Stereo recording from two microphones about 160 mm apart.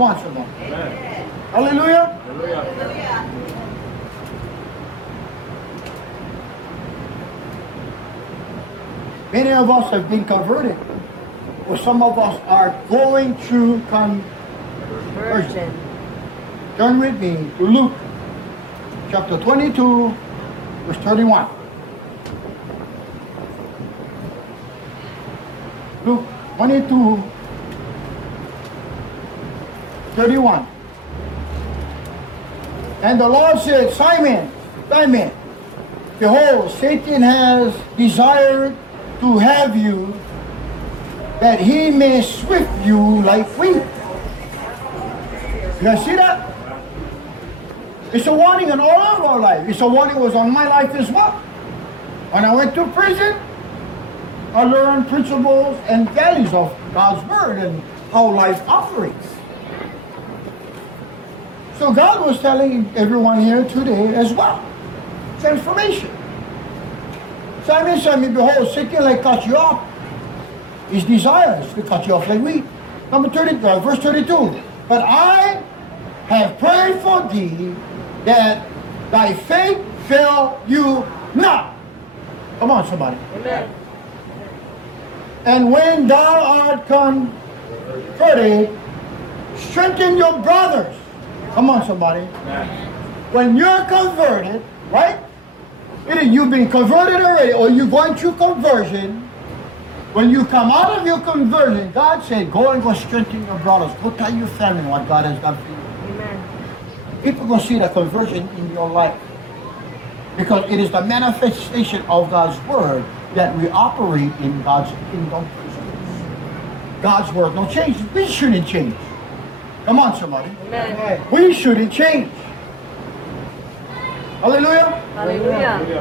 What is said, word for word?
Watch them. Hallelujah. Hallelujah. Many of us have been converted. Or some of us are going through conversion. Turn with me to Luke chapter twenty-two, verse thirty-one. Luke twenty-two, thirty-one. And the Lord said, Simon, Simon, behold, Satan has desired to have you, that he may swift you like wheat. You guys see that? It's a warning in all of our life. It's a warning was on my life as well. When I went to prison, I learned principles and values of God's word and how life operates. So God was telling everyone here today as well. Transformation. Simon, Simon, behold, Satan like cut you off. His desires to cut you off like wheat. Number thirty, verse thirty-two. But I have prayed for thee that thy faith fail you not. Come on, somebody. Amen. And when thou art converted, strengthen your brothers. Come on, somebody. Amen. When you're converted, right? Either you've been converted already or you're going through conversion. When you come out of your conversion, God said, go and go strengthen your brothers. Go tell your family what God has done for you. Amen. People will see the conversion in your life. Because it is the manifestation of God's word that we operate in God's kingdom principles. God's word no change. We shouldn't change. Come on, somebody. Amen. We shouldn't change. Hallelujah. Hallelujah.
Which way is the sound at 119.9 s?
50° right (ahead or behind).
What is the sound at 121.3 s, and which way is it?
Speech, 55° right (ahead or behind).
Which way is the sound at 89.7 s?
55° right (ahead or behind).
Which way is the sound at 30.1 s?
55° right (ahead or behind).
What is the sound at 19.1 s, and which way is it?
Speech, 55° right (ahead or behind).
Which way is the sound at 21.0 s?
55° right (ahead or behind).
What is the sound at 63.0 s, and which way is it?
A woman's voice, 55° right (ahead or behind).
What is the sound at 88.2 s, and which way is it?
Speech, 55° right (ahead or behind).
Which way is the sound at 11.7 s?
55° right (ahead or behind).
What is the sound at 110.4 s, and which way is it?
Speech, 40° right (ahead or behind).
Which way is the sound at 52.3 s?
55° right (ahead or behind).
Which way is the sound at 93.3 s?
55° right (ahead or behind).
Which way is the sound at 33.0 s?
55° right (ahead or behind).